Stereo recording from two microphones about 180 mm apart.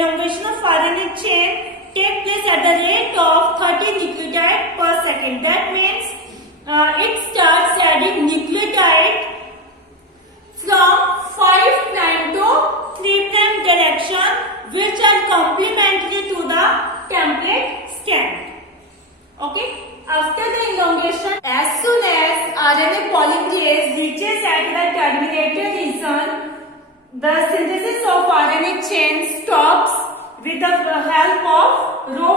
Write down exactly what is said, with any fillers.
Elongation of Faraday chain take place at the rate of thirty nucleotide per second. That means uh, it starts adding nucleotide from five prime to three prime direction, which are complementary to the template strand. Okay. After the elongation, as soon as R N A polymerase reaches at the terminator region, the synthesis of R N A chain stops with the help of rho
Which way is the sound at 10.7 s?
20° right (ahead or behind).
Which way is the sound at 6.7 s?
25° right (ahead or behind).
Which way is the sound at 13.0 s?
30° right (ahead or behind).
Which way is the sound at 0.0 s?
25° right (ahead or behind).